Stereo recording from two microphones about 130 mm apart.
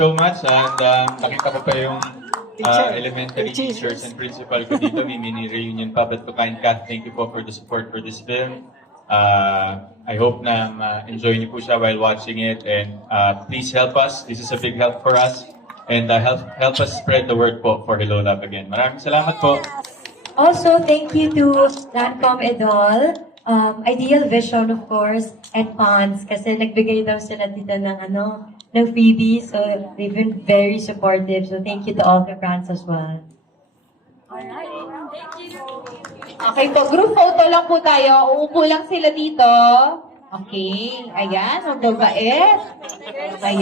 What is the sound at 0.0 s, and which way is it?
Speech, 60° left (ahead or behind).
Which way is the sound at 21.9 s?
60° left (ahead or behind).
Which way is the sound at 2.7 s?
60° left (ahead or behind).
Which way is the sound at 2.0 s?
25° right (ahead or behind).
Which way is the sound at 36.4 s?
60° left (ahead or behind).